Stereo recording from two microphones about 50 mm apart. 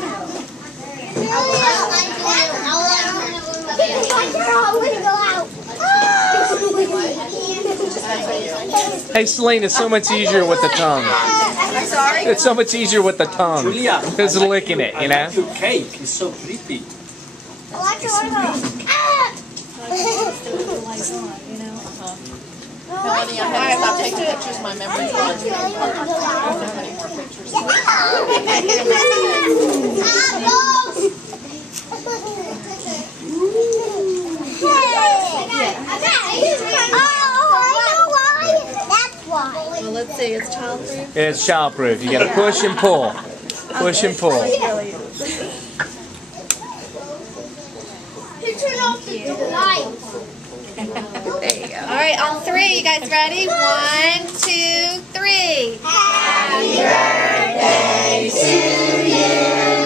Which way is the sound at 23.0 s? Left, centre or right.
Left.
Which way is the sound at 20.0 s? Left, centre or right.
Left.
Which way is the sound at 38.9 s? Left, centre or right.
Left.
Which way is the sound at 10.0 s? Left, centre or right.
Right.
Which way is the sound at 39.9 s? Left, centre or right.
Centre.